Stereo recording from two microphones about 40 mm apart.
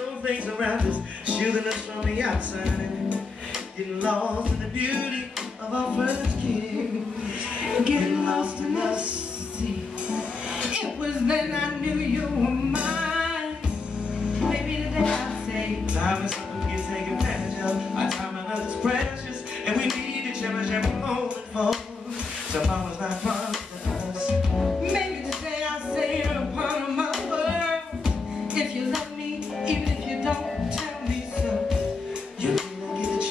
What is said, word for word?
Things around us, shielding us from the outside, getting lost in the beauty of our first kiss, getting lost in us. It was then I knew you were mine. Maybe today I'll say time is something we can take advantage of. Our time and us is precious, and we need to cherish every moment for tomorrow's not promised to us. Maybe today I'll say upon my word, if you love me, even if you don't tell me so, you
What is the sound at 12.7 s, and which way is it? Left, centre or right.
Music, right.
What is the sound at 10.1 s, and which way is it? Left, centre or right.
Speech, right.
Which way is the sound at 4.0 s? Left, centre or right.
Right.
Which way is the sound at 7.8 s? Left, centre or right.
Right.